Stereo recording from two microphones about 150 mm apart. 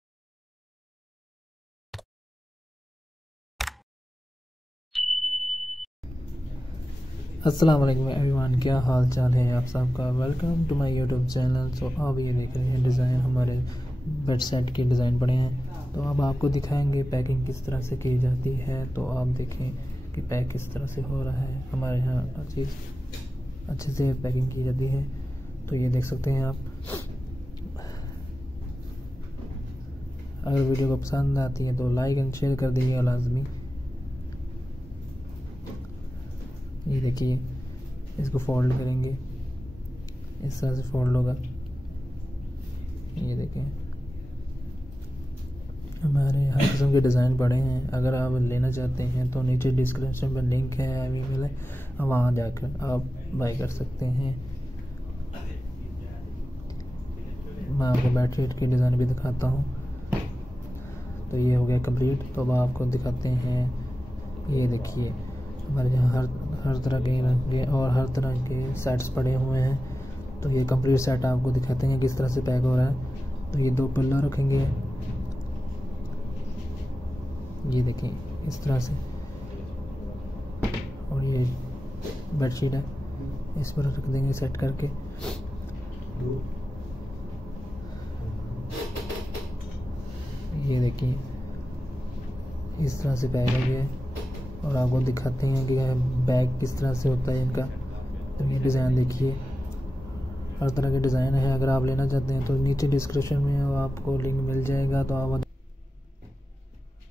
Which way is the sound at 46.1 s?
20° left (ahead or behind).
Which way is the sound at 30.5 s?
20° left (ahead or behind).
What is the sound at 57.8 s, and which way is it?
Speech, 25° left (ahead or behind).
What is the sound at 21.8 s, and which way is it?
Speech, 20° left (ahead or behind).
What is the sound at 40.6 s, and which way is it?
Speech, 20° left (ahead or behind).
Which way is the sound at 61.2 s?
20° left (ahead or behind).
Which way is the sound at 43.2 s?
25° left (ahead or behind).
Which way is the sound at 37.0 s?
25° left (ahead or behind).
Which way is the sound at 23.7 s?
20° left (ahead or behind).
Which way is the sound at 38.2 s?
15° left (ahead or behind).